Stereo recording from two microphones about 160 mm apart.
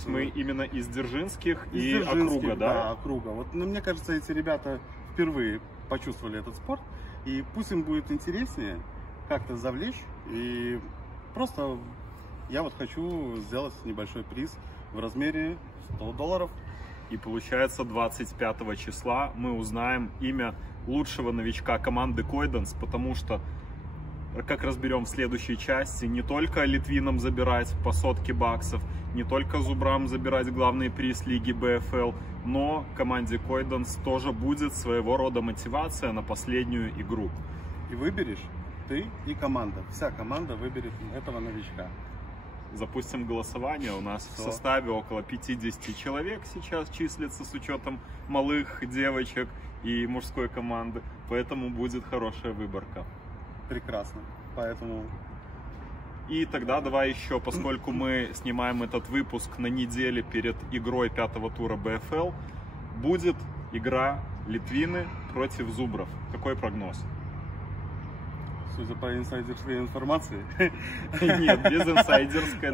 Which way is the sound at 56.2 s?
5° left (ahead or behind).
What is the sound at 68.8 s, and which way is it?
Speech, 15° right (ahead or behind).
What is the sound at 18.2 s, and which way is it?
Speech, 5° left (ahead or behind).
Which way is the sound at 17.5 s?
5° left (ahead or behind).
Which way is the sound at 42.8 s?
5° left (ahead or behind).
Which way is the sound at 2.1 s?
15° right (ahead or behind).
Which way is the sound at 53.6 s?
15° right (ahead or behind).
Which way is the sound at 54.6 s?
15° right (ahead or behind).